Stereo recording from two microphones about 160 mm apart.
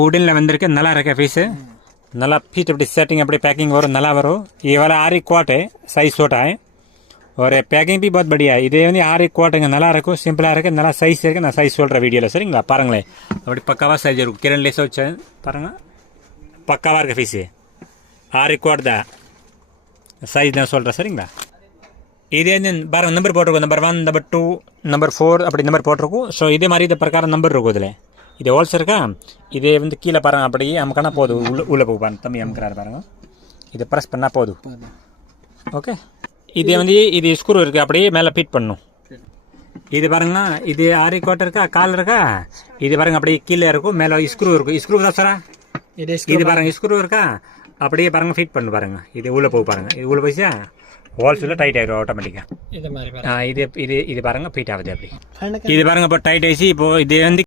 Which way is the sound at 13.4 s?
90° left.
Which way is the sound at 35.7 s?
30° left (ahead or behind).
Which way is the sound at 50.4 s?
35° left (ahead or behind).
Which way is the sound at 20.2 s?
60° left (ahead or behind).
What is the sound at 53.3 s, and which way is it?
Speech, 15° left (ahead or behind).